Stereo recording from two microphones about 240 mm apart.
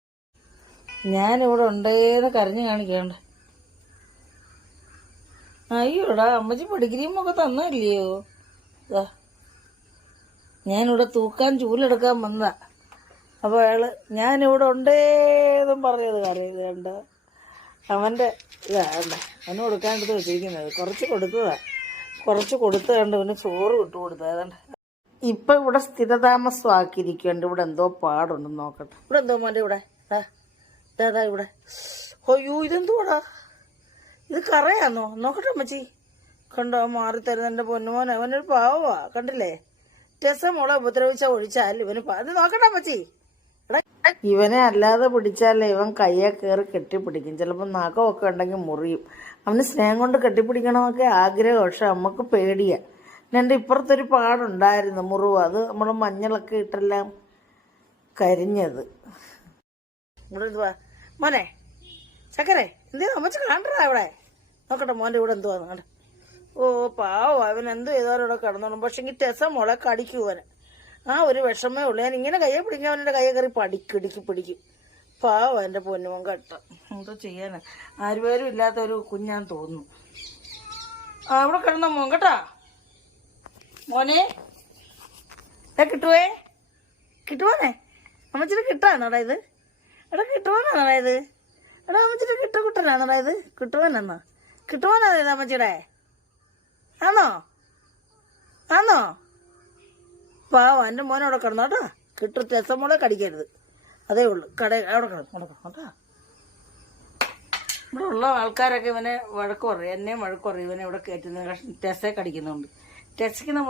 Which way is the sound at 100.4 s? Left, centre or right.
Centre.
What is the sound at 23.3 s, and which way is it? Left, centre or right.
A woman's voice, centre.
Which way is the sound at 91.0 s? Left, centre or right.
Centre.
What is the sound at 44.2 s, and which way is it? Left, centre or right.
Speech, centre.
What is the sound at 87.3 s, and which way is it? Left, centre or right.
A woman's voice, centre.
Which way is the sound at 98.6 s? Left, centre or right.
Centre.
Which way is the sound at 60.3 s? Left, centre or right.
Centre.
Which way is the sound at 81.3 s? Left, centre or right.
Centre.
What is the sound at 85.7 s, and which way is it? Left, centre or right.
Speech, centre.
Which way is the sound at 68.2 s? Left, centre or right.
Centre.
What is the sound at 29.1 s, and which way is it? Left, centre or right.
Speech, centre.